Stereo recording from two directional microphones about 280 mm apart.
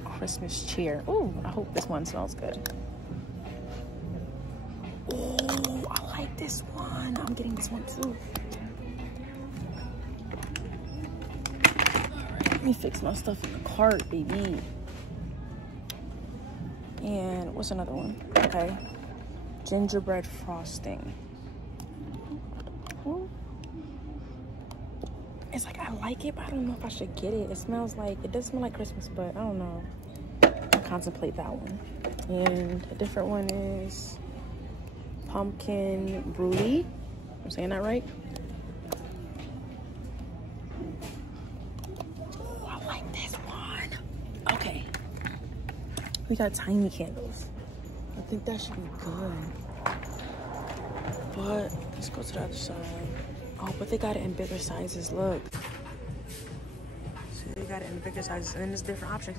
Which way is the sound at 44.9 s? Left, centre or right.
Right.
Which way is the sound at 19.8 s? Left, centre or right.
Centre.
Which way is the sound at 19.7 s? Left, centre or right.
Centre.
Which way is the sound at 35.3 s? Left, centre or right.
Centre.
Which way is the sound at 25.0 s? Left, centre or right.
Centre.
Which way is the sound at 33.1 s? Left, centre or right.
Centre.